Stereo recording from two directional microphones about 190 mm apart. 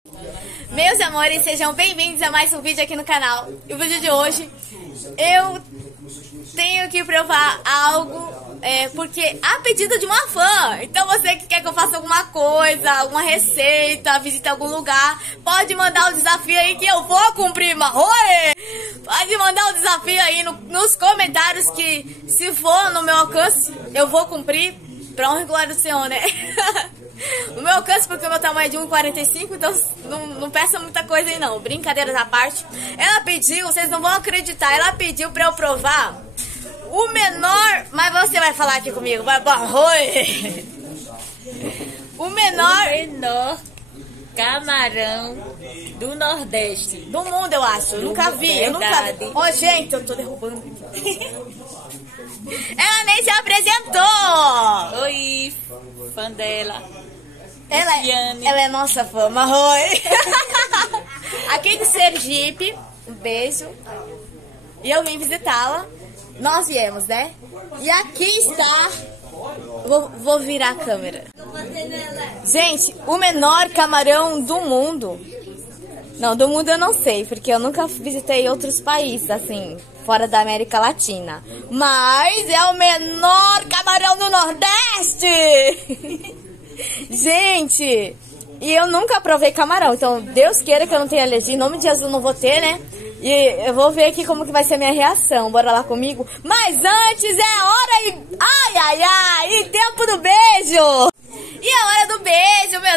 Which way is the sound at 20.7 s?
Centre (ahead or behind).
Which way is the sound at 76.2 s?
5° left (ahead or behind).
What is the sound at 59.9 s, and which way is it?
A woman's voice, 15° right (ahead or behind).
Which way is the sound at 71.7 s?
15° right (ahead or behind).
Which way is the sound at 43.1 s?
15° left (ahead or behind).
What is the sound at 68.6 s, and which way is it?
A child's voice, 30° right (ahead or behind).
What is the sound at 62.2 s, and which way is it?
A woman's voice, centre (ahead or behind).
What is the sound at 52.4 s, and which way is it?
A woman's voice, centre (ahead or behind).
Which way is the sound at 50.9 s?
35° left (ahead or behind).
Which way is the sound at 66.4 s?
15° right (ahead or behind).